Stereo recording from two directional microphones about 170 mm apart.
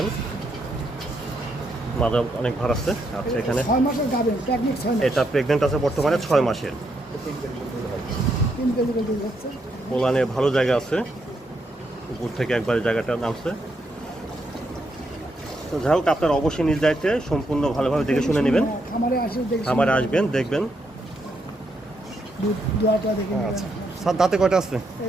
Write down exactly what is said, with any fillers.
মাঝে অনেক ভার আছে। আচ্ছা এখানে এটা প্রেগনেন্ট আছে বর্তমানে ছয় মাসের। পোলানে ভালো জায়গা আছে, উপর থেকে একবারে জায়গাটা নামছে। তো যাই হোক আপনারা অবশ্যই নিজ দায়িত্বে সম্পূর্ণ ভালোভাবে দেখে শুনে নেবেন, খামারে আসবেন দেখবেন। স্যার দাঁতে কয়টা আছে?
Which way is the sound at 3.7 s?
55° left (ahead or behind).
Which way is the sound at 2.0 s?
5° left (ahead or behind).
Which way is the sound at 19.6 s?
5° left (ahead or behind).